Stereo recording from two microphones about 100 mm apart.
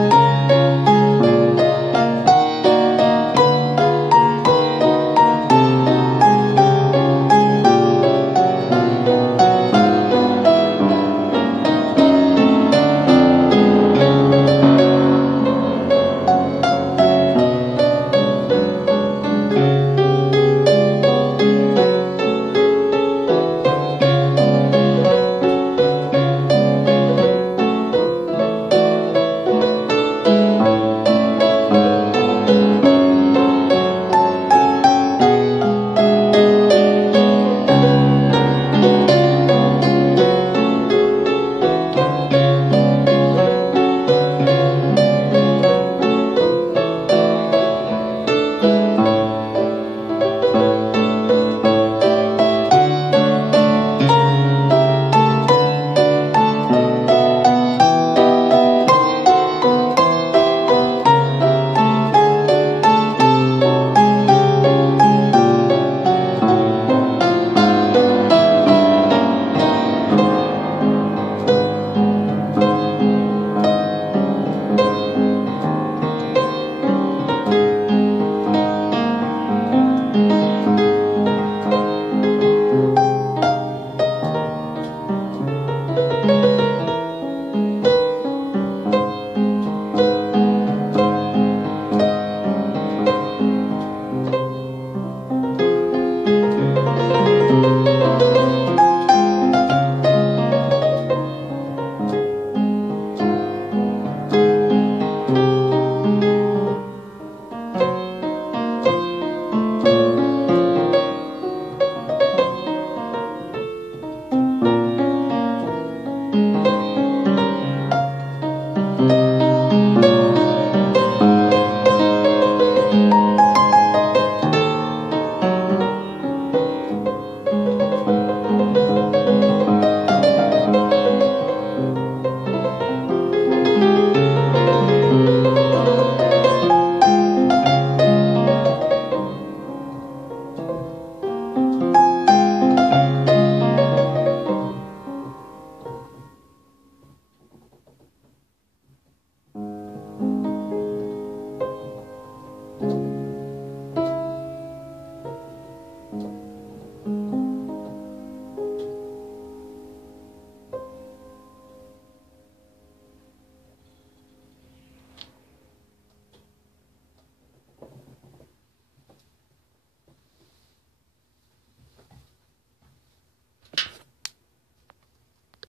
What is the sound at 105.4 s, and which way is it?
Music, 20° left (ahead or behind).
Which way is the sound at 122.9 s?
10° left (ahead or behind).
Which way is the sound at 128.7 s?
15° left (ahead or behind).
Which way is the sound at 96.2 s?
5° left (ahead or behind).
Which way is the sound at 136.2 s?
Centre (ahead or behind).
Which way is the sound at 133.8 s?
15° left (ahead or behind).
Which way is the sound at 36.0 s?
15° right (ahead or behind).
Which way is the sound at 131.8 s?
5° left (ahead or behind).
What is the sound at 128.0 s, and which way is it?
Music, 15° left (ahead or behind).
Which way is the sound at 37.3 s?
15° left (ahead or behind).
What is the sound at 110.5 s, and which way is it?
Music, 10° right (ahead or behind).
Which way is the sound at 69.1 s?
5° right (ahead or behind).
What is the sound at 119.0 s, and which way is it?
Music, centre (ahead or behind).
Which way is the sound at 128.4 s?
Centre (ahead or behind).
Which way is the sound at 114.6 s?
Centre (ahead or behind).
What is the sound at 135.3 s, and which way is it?
Music, 15° left (ahead or behind).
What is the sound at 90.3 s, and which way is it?
Music, 15° left (ahead or behind).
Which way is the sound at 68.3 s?
15° right (ahead or behind).